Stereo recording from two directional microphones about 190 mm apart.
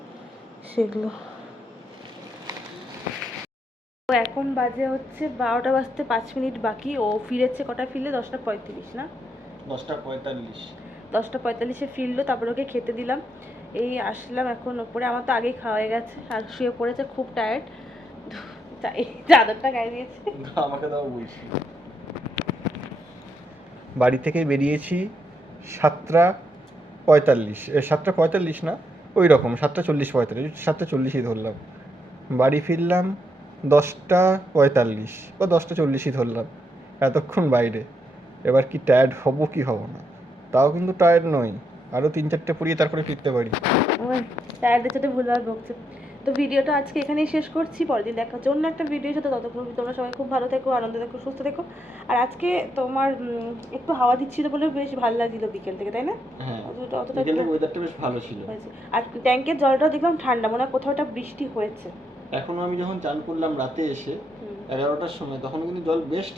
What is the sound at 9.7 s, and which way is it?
Speech, 25° right (ahead or behind).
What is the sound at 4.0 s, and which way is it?
A woman's voice, 5° right (ahead or behind).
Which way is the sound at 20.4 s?
20° right (ahead or behind).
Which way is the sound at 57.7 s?
40° right (ahead or behind).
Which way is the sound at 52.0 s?
10° right (ahead or behind).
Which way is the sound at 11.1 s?
10° right (ahead or behind).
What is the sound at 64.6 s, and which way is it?
A man's voice, 30° right (ahead or behind).